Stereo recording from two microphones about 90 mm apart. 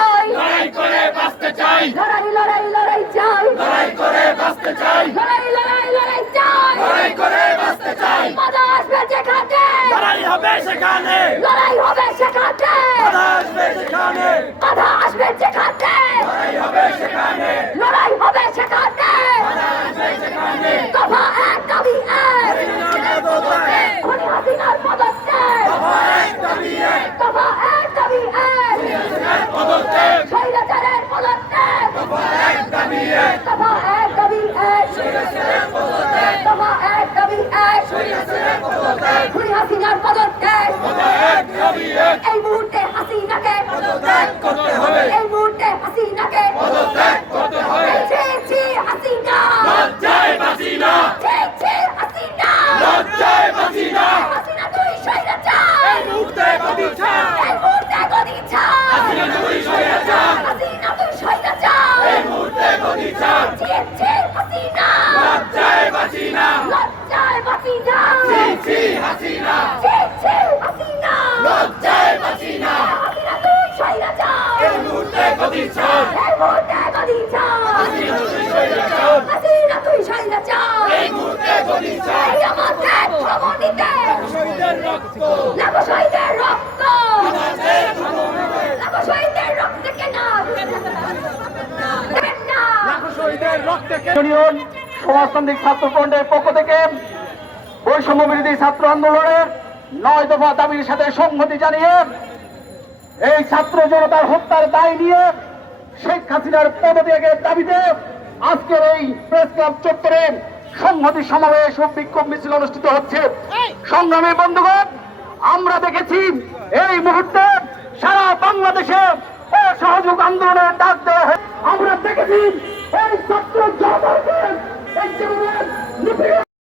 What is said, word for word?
লড়াই করে বাঁচতে চাই, লড়াই লড়াই লড়াই চাই, লড়াই করে বাঁচতে চাই, লড়াই লড়াই লড়াই চাই, লড়াই করে বাঁচতে চাই। বাধা আসবে যেখানে লড়াই হবে সেখানে, লড়াই হবে সেখানে, বাধা আসবে সেখানে, বাধা আসবে যেখানে লড়াই হবে সেখানে, লড়াই হবে সেখানে, বাধা আসবে সেখানে। দফা এক দাবি এক, খুনি হাসিনার পদত্যাগ, দফা এক দাবি এক, দফা এক দাবি এক, খুনি হাসিনার পদত্যাগ, স্বৈরাচারের পদত্যাগ, দফা এক দাবি এক, দফা এক দাবি এক, স্বৈরাচারের পদত্যাগ, দফা এক দাবি এক, স্বৈরাচারের পদত্যাগ, খুনি হাসিনার পদত্যাগ, দফা এক দাবি এক। এই মুহূর্তে হাসিনাকে পদত্যাগ করতে হবে, এই মুহূর্তে হাসিনাকে পদত্যাগ করতে হবে। ছি ছি হাসিনা, লজ্জায় বাঁচি না, ছি ছি হাসিনা, লজ্জায় বাঁচি না, হাসিনা তুই স্বৈরাচার, এই মুহূর্তে গদি ছাড়, এই মুহূর্তে গদি ছাড়, হাসিনা তুই স্বৈরাচার, হাসিনা তুই স্বৈরাচার, এই মুহূর্তে গদি ছাড়। ছি ছি হাসিনা, লজ্জায় বাঁচি না, লজ্জায় বাঁচি না, ছি ছি হাসিনা, ছি ছি হাসিনা, লজ্জায় বাঁচি না, হাসিনা তুই স্বৈরাচার, এই মুহূর্তে গদি ছাড়, এই মুহূর্তে গদি ছাড়, হাসিনা তুই স্বৈরাচার, হাসিনা তুই স্বৈরাচার, এই মুহূর্তে গদি ছাড়। এই আমাদের ভ্রমণীতে শহীদের রক্ত, লাখো শহীদের রক্ত, আমাদের ভ্রমণীতে লাখো শহীদের রক্ত কেনা দেবেন না, লাখো শহীদের রক্ত ইউনিয়ন সমাজতান্ত্রিক ছাত্র ফ্রন্টের পক্ষ থেকে বৈষম্য বিরোধী ছাত্র আন্দোলনের নয় দফা দাবির সাথে সংহতি জানিয়ে এই ছাত্র জনতার হত্যার দায় নিয়ে শেখ হাসিনার পদত্যাগের দাবিতে আজকের এই প্রেস ক্লাব চত্বরে সংহতি সমাবেশ ও বিক্ষোভ মিছিল অনুষ্ঠিত হচ্ছে। সংগ্রামী বন্ধুগণ, আমরা দেখেছি এই মুহূর্তে সারা বাংলাদেশে অসহযোগ আন্দোলনের ডাক দেওয়া হয়। আমরা দেখেছি এই ছাত্র জনতাকে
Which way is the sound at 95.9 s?
30° left (ahead or behind).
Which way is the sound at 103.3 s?
5° right (ahead or behind).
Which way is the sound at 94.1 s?
5° left (ahead or behind).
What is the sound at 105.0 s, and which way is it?
A man's voice, 30° left (ahead or behind).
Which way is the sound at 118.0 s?
15° left (ahead or behind).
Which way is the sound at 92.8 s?
15° left (ahead or behind).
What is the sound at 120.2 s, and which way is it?
A man's voice, 5° left (ahead or behind).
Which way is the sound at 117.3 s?
25° left (ahead or behind).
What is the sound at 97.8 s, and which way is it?
A man's voice, 25° left (ahead or behind).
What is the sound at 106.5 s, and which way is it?
A man's voice, 20° left (ahead or behind).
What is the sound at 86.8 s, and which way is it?
Chatter, 10° right (ahead or behind).